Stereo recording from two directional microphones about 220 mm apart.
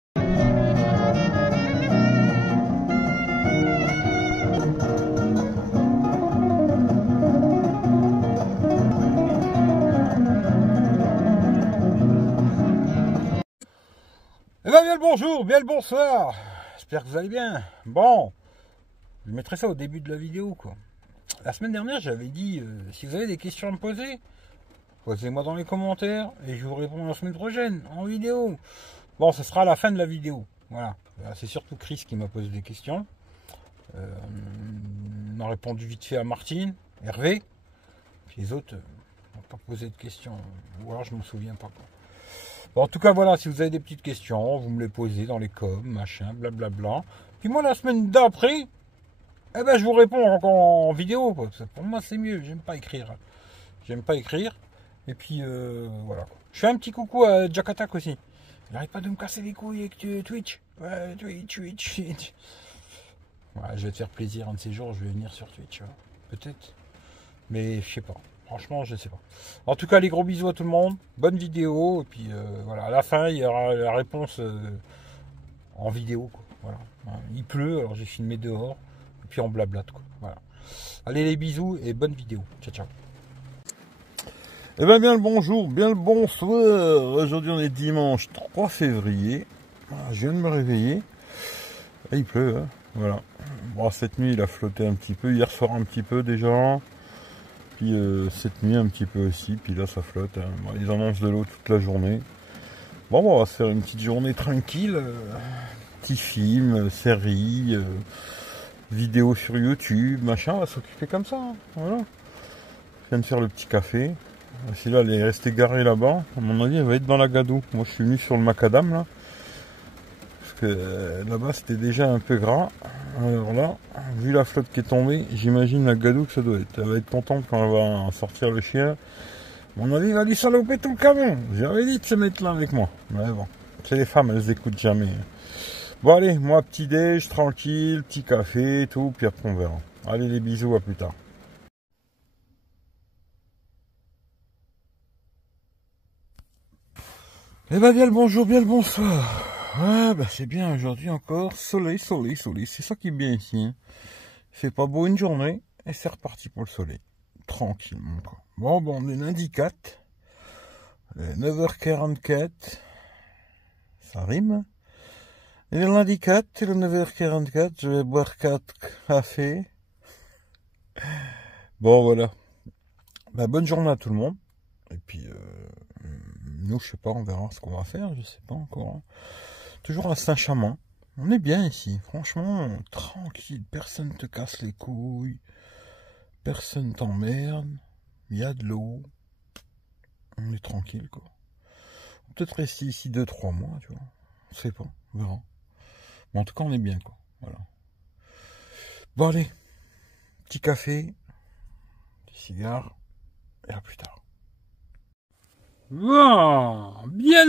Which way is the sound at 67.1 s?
5° right (ahead or behind).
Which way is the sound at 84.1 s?
15° right (ahead or behind).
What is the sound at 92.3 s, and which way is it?
Speech, 15° right (ahead or behind).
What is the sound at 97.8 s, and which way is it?
Speech, 20° right (ahead or behind).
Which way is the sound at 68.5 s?
5° right (ahead or behind).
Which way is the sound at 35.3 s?
5° right (ahead or behind).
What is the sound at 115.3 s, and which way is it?
Speech, 20° right (ahead or behind).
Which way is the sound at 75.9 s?
5° right (ahead or behind).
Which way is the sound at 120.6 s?
20° right (ahead or behind).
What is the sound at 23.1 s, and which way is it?
Speech, 5° right (ahead or behind).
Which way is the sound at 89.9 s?
20° right (ahead or behind).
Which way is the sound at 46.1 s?
5° right (ahead or behind).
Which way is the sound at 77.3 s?
5° right (ahead or behind).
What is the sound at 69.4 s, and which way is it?
Speech, 5° right (ahead or behind).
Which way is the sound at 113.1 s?
15° right (ahead or behind).